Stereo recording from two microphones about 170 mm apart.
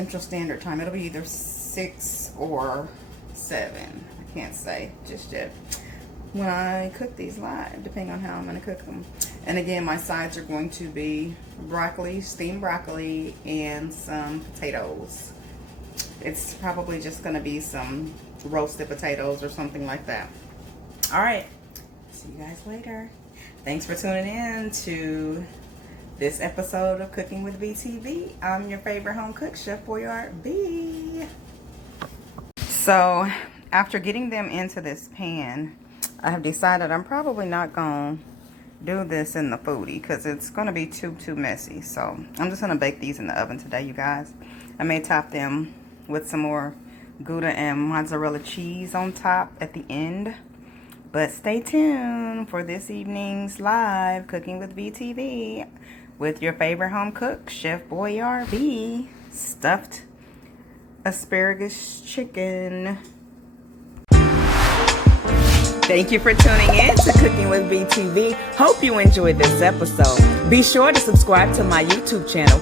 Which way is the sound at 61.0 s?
10° left (ahead or behind).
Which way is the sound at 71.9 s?
Centre (ahead or behind).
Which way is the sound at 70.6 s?
15° right (ahead or behind).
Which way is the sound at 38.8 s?
20° left (ahead or behind).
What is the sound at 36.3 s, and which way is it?
A woman's voice, 25° left (ahead or behind).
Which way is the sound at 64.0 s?
Centre (ahead or behind).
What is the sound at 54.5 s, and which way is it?
A woman's voice, 10° left (ahead or behind).